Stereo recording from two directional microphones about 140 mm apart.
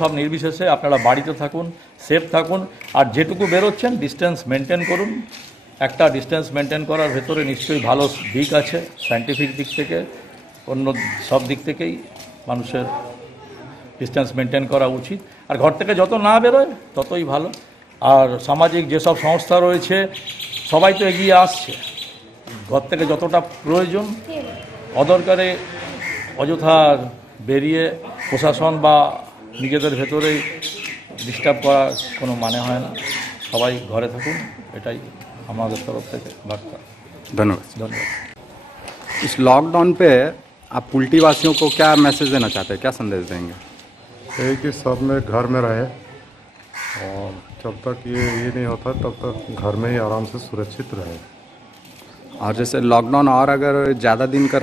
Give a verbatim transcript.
সব নির্বিশেষে আপনারা বাড়িতে থাকুন, সেফ থাকুন, আর যেটুকু বেরোচ্ছেন ডিস্টেন্স মেনটেন করুন। একটা ডিস্টেন্স মেনটেন করার ভেতরে নিশ্চয়ই ভালো দিক আছে, সায়েন্টিফিক দিক থেকে, অন্য সব দিক থেকেই মানুষের ডিস্টেন্স মেনটেন করা উচিত। আর ঘর থেকে যত না বেরোয় ততই ভালো। আর সামাজিক যেসব সংস্থা রয়েছে সবাই তো এগিয়ে আসছে, ঘর থেকে যতটা প্রয়োজন অদরকারে অযথা বেরিয়ে প্রশাসন বা নিজেদের ভেতরেই ডিস্টার্ব করার কোনো মানে হয় না। সবাই ঘরে থাকুন, এটাই আমাদের तरफ থেকে বার্তা। धन्यवाद धन्यवाद। इस लॉकडाउन पे आप पुल्टी वासियों को क्या मैसेज देना चाहते हैं, क्या संदेश देंगे? यही कि सब में घर में रहे और जब तक ये ये नहीं होता तब तक घर में ही आराम से सुरक्षित रहे। और जैसे लॉकडाउन और अगर ज़्यादा दिन का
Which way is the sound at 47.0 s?
10° left (ahead or behind).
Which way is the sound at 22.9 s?
15° right (ahead or behind).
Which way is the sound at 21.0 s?
5° right (ahead or behind).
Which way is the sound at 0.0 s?
15° right (ahead or behind).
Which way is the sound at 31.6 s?
5° left (ahead or behind).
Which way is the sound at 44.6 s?
10° left (ahead or behind).